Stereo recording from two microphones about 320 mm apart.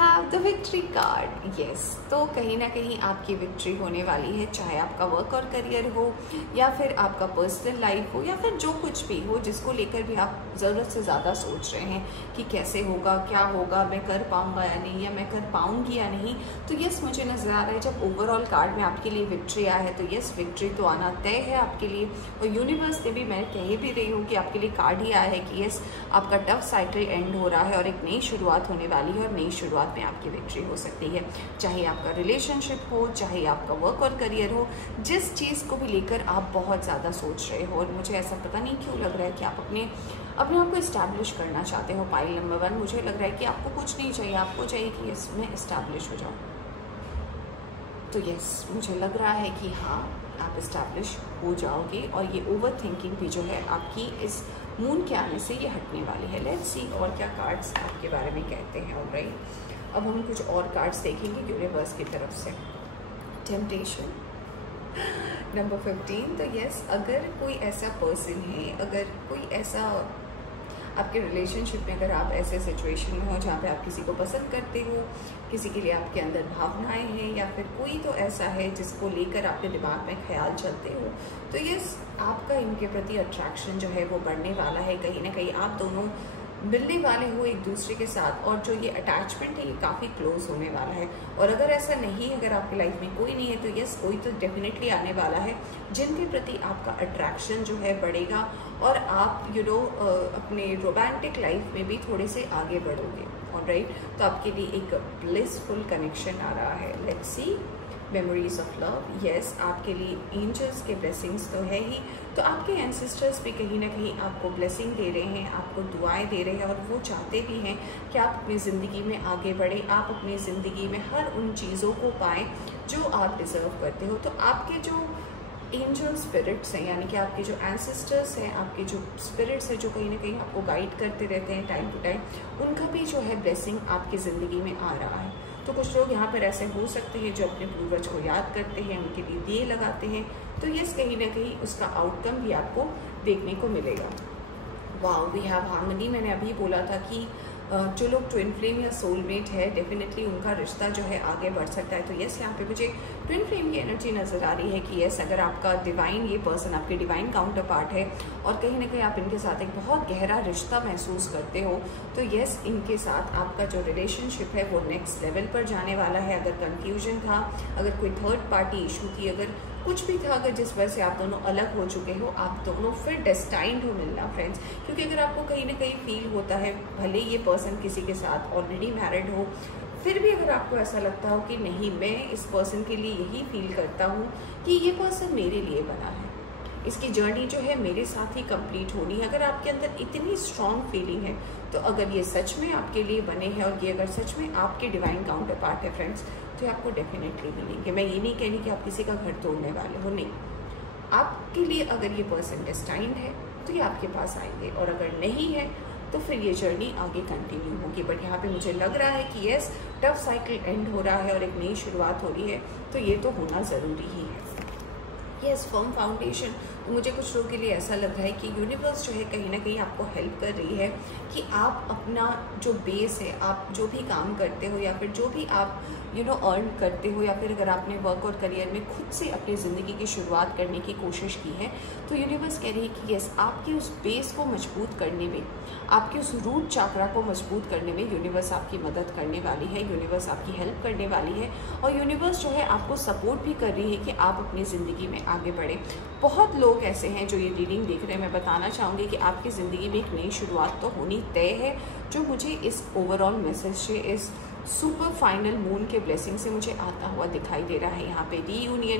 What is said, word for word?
Have the victory card. Yes, तो कहीं ना कहीं आपकी विक्ट्री होने वाली है, चाहे आपका वर्क और करियर हो या फिर आपका पर्सनल लाइफ हो या फिर जो कुछ भी हो जिसको लेकर भी आप ज़रूरत से ज़्यादा सोच रहे हैं कि कैसे होगा, क्या होगा, मैं कर पाऊँगा या नहीं, या मैं कर पाऊँगी या नहीं। तो यस, मुझे नज़र आ रहा है जब ओवरऑल कार्ड में आपके लिए विक्ट्री आया है तो यस, विक्ट्री तो आना तय है आपके लिए। और यूनिवर्स से भी मैं कह भी रही हूँ कि आपके लिए कार्ड ही आया है कि यस, आपका टफ साइकिल एंड हो रहा है और एक नई शुरुआत होने वाली है और नई शुरुआत में आपकी विक्ट्री हो सकती है। चाहे आपका रिलेशनशिप हो, चाहे आपका वर्क और करियर हो, जिस चीज़ को भी लेकर आप बहुत ज़्यादा सोच रहे हो और मुझे ऐसा पता नहीं क्यों लग रहा है कि आप अपने अपने आप को इस्टेब्लिश करना चाहते हो। पाइल नंबर वन, मुझे लग रहा है कि आपको कुछ नहीं चाहिए, आपको चाहिए कि यस, मैं इस्टेब्लिश हो जाऊँ। तो यस, मुझे लग रहा है कि हाँ, आप इस्टेब्लिश हो जाओगे और ये ओवर थिंकिंग भी जो है आपकी इस मून के आने से ये हटने वाली है। लेट्स सी और क्या कार्ड्स आपके बारे में कहते हैं। ऑलराइट, अब हम कुछ और कार्ड्स देखेंगे यूनिवर्स की तरफ से। Temptation number fifteen. तो यस, अगर कोई ऐसा पर्सन है, अगर कोई ऐसा आपके रिलेशनशिप में, अगर आप ऐसे सिचुएशन में हो जहाँ पे आप किसी को पसंद करते हो, किसी के लिए आपके अंदर भावनाएं हैं या फिर कोई तो ऐसा है जिसको लेकर आपके दिमाग में ख्याल चलते हो, तो यस, आपका इनके प्रति अट्रैक्शन जो है वो बढ़ने वाला है। कहीं ना कहीं आप दोनों मिलने वाले हो एक दूसरे के साथ और जो ये अटैचमेंट है ये काफ़ी क्लोज होने वाला है। और अगर ऐसा नहीं है, अगर आपकी लाइफ में कोई नहीं है, तो यस, कोई तो डेफिनेटली आने वाला है जिनके प्रति आपका अट्रैक्शन जो है बढ़ेगा और आप यू नो अपने रोमांटिक लाइफ में भी थोड़े से आगे बढ़ोगे। ऑलराइट, तो आपके लिए एक ब्लिसफुल कनेक्शन आ रहा है। Let's see memories of love. Yes, आपके लिए एंजल्स के ब्लेसिंग्स तो है ही, तो आपके एंसेस्टर्स भी कहीं ना कहीं आपको ब्लेसिंग दे रहे हैं, आपको दुआएं दे रहे हैं और वो चाहते भी हैं कि आप अपनी ज़िंदगी में आगे बढ़ें, आप अपनी ज़िंदगी में हर उन चीज़ों को पाएं जो आप डिज़र्व करते हो। तो आपके जो एंजल स्पिरिट्स हैं, यानी कि आपके जो एंसेस्टर्स हैं, आपके जो स्पिरिट्स हैं जो कहीं ना कहीं आपको गाइड करते रहते हैं टाइम टू टाइम, उनका भी जो है ब्लेसिंग आपकी ज़िंदगी में आ रहा है। तो कुछ लोग यहाँ पर ऐसे हो सकते हैं जो अपने पूर्वज को याद करते हैं, उनके लिए दिए लगाते हैं, तो यस, कहीं ना कहीं उसका आउटकम भी आपको देखने को मिलेगा। Wow, we have harmony. मैंने अभी बोला था कि जो लोग ट्विन फ्लेम या सोलमेट है, डेफिनेटली उनका रिश्ता जो है आगे बढ़ सकता है। तो यस, यहाँ पे मुझे ट्विन फ्लेम की एनर्जी नज़र आ रही है कि यस, अगर आपका डिवाइन ये पर्सन आपके डिवाइन काउंटर पार्ट है और कहीं ना कहीं आप इनके साथ एक बहुत गहरा रिश्ता महसूस करते हो, तो यस, इनके साथ आपका जो रिलेशनशिप है वो नेक्स्ट लेवल पर जाने वाला है। अगर कन्फ्यूजन था, अगर कोई थर्ड पार्टी इशू थी, अगर कुछ भी था, अगर जिस वजह से आप दोनों अलग हो चुके हो, आप दोनों फिर डेस्टाइन्ड हो मिलना फ्रेंड्स। क्योंकि अगर आपको कहीं ना कहीं फील होता है, भले ये पर्सन किसी के साथ ऑलरेडी मैरिड हो, फिर भी अगर आपको ऐसा लगता हो कि नहीं, मैं इस पर्सन के लिए यही फील करता हूँ कि ये पर्सन मेरे लिए बना है, इसकी जर्नी जो है मेरे साथ ही कंप्लीट होनी है, अगर आपके अंदर इतनी स्ट्रॉन्ग फीलिंग है, तो अगर ये सच में आपके लिए बने हैं और ये अगर सच में आपके डिवाइन काउंटर पार्ट है फ्रेंड्स, तो आपको डेफिनेटली मिलेंगे। मैं ये नहीं कह रही कि आप किसी का घर तोड़ने वाले हो, नहीं, आपके लिए अगर ये पर्सन डेस्टाइन्ड है तो ये आपके पास आएंगे, और अगर नहीं है तो फिर ये जर्नी आगे कंटिन्यू होगी। बट यहाँ पे मुझे लग रहा है कि यस, टफ साइकिल एंड हो रहा है और एक नई शुरुआत हो रही है, तो ये तो होना ज़रूरी ही है। Yes, firm foundation. तो मुझे कुछ लोगों के लिए ऐसा लग रहा है कि यूनिवर्स जो है कहीं ना कहीं आपको हेल्प कर रही है कि आप अपना जो बेस है, आप जो भी काम करते हो या फिर जो भी आप यू नो अर्न करते हो, या फिर अगर आपने वर्क और करियर में खुद से अपनी ज़िंदगी की शुरुआत करने की कोशिश की है, तो यूनिवर्स कह रही है कि यस, आपके उस बेस को मजबूत करने में, आपके उस रूट चाकरा को मजबूत करने में यूनिवर्स आपकी मदद करने वाली है, यूनिवर्स आपकी हेल्प करने वाली है, और यूनिवर्स जो है आपको सपोर्ट भी कर रही है कि आप अपनी ज़िंदगी में आगे बढ़ें। बहुत लोग ऐसे हैं जो ये रीडिंग देख रहे हैं, मैं बताना चाहूँगी कि आपकी ज़िंदगी में एक नई शुरुआत तो होनी तय है, जो मुझे इस ओवरऑल मैसेज से, इस सुपर फाइनल मून के ब्लेसिंग से मुझे आता हुआ दिखाई दे रहा है। यहाँ पे रीयूनियन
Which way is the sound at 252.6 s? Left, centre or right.
Centre.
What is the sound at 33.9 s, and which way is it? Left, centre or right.
A woman's voice, left.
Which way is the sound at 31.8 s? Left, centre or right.
Left.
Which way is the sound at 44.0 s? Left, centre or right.
Centre.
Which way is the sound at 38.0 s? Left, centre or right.
Centre.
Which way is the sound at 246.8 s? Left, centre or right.
Left.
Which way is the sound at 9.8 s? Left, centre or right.
Centre.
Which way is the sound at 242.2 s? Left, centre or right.
Left.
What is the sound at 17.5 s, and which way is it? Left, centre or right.
A woman's voice, centre.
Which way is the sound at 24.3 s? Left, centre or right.
Centre.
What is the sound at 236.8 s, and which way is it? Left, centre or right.
A woman's voice, centre.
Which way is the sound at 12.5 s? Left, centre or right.
Centre.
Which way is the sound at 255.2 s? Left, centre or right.
Left.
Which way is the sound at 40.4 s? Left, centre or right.
Centre.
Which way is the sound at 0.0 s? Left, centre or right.
Centre.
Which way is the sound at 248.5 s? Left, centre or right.
Left.